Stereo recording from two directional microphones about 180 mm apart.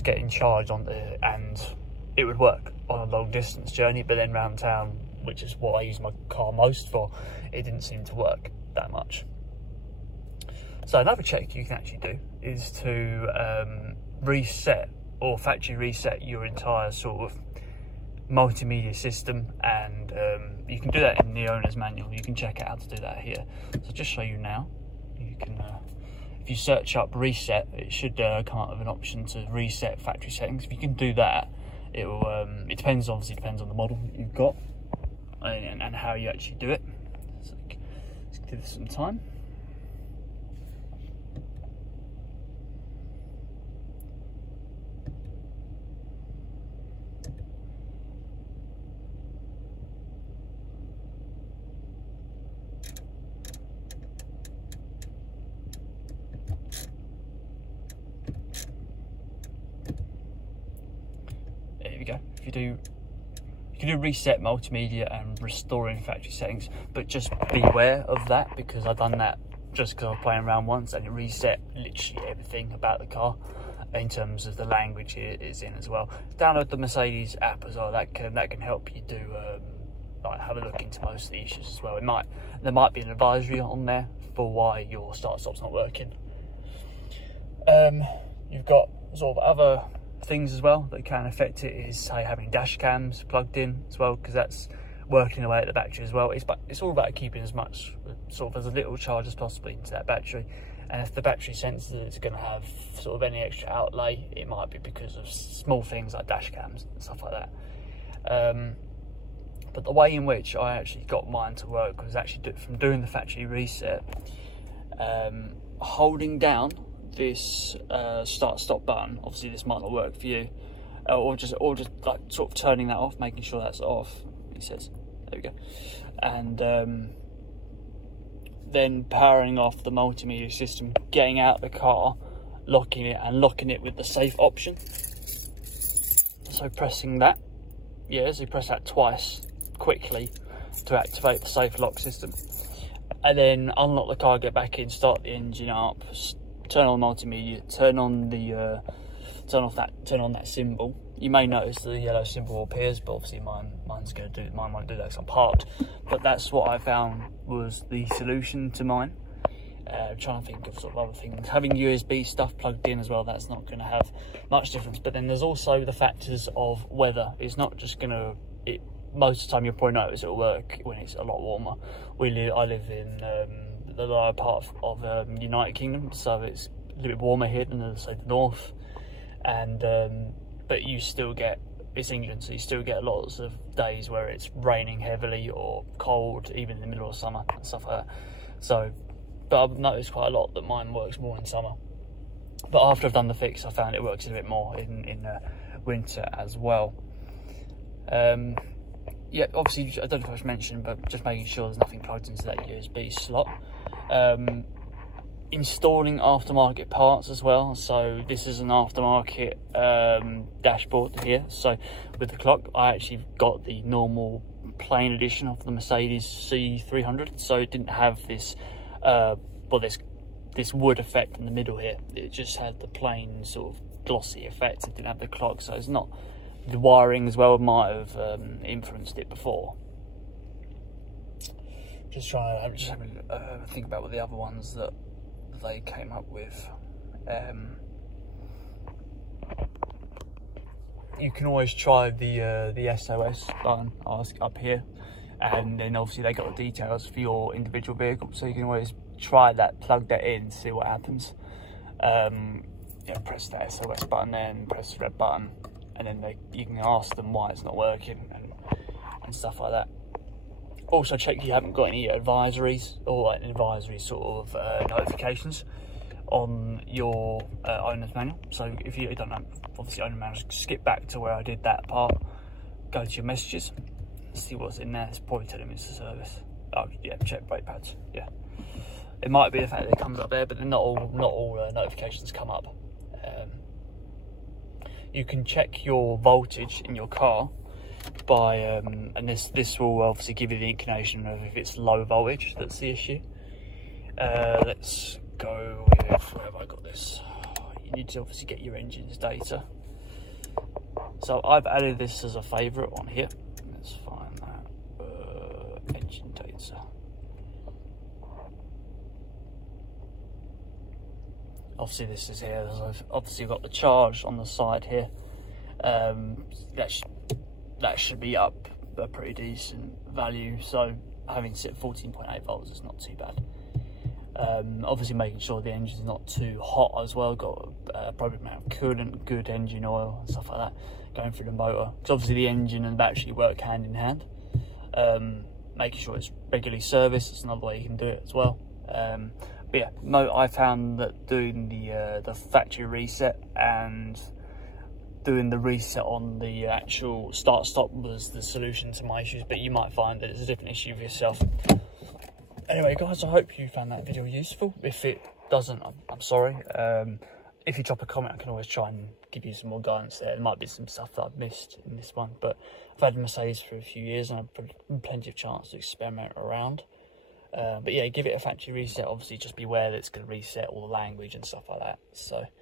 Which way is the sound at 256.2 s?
30° right (ahead or behind).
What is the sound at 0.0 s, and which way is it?
Speech, 20° right (ahead or behind).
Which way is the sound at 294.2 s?
15° right (ahead or behind).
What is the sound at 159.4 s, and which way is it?
Speech, 30° right (ahead or behind).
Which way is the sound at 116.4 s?
30° right (ahead or behind).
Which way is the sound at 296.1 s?
35° right (ahead or behind).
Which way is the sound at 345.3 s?
20° right (ahead or behind).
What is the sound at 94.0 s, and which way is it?
Speech, 15° right (ahead or behind).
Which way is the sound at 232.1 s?
40° right (ahead or behind).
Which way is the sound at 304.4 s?
30° right (ahead or behind).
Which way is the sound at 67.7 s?
15° right (ahead or behind).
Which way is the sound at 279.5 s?
15° right (ahead or behind).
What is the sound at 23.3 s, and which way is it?
Speech, centre (ahead or behind).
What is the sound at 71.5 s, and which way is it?
Speech, 30° right (ahead or behind).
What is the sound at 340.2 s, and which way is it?
Speech, 20° right (ahead or behind).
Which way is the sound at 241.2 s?
20° right (ahead or behind).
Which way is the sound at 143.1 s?
35° right (ahead or behind).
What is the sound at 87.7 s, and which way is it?
A man's voice, 35° right (ahead or behind).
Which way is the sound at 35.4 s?
10° left (ahead or behind).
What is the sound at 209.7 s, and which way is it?
Speech, 30° right (ahead or behind).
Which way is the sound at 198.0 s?
25° right (ahead or behind).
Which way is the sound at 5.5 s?
30° right (ahead or behind).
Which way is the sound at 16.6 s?
15° right (ahead or behind).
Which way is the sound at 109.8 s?
20° right (ahead or behind).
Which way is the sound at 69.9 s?
25° right (ahead or behind).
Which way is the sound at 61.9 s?
Centre (ahead or behind).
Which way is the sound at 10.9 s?
20° right (ahead or behind).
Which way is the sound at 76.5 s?
15° right (ahead or behind).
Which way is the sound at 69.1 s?
25° right (ahead or behind).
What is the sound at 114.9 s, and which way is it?
A man's voice, 30° right (ahead or behind).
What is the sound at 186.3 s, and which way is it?
Speech, 30° right (ahead or behind).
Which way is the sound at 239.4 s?
35° right (ahead or behind).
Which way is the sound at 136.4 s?
30° right (ahead or behind).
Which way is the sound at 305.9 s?
30° right (ahead or behind).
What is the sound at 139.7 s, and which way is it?
Speech, 30° right (ahead or behind).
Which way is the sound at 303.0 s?
25° right (ahead or behind).